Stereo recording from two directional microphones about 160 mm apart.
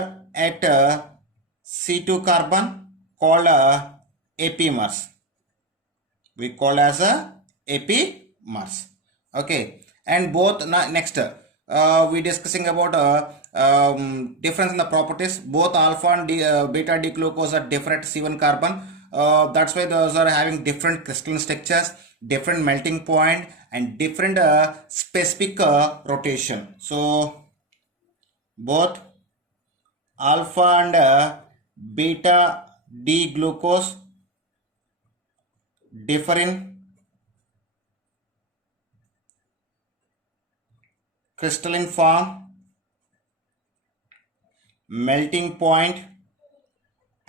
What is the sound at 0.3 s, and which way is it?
Speech, 60° right (ahead or behind).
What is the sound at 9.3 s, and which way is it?
Speech, 60° right (ahead or behind).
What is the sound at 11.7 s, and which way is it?
Speech, 80° right.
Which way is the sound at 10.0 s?
80° right.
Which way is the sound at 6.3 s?
55° right (ahead or behind).